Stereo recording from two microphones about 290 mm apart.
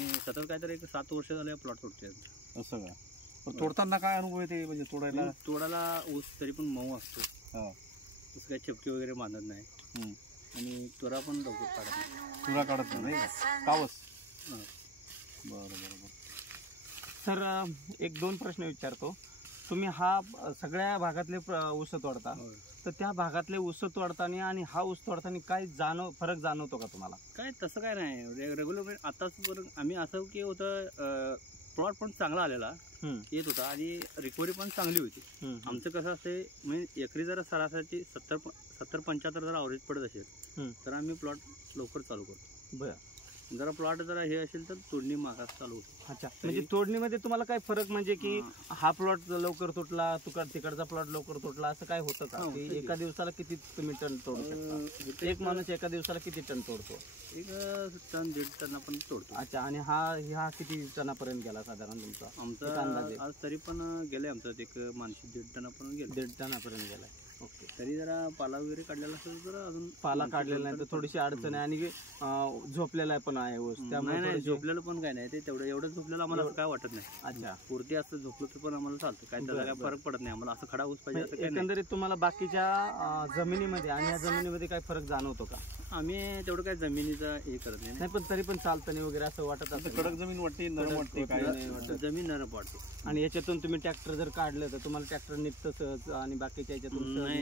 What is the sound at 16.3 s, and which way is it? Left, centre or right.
Speech, centre.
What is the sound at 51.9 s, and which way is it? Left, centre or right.
Speech, centre.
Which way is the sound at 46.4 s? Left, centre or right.
Centre.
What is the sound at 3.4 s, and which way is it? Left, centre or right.
Speech, centre.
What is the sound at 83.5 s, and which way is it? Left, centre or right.
Speech, right.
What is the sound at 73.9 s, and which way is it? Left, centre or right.
Speech, centre.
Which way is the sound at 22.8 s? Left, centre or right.
Centre.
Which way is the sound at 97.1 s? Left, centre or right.
Centre.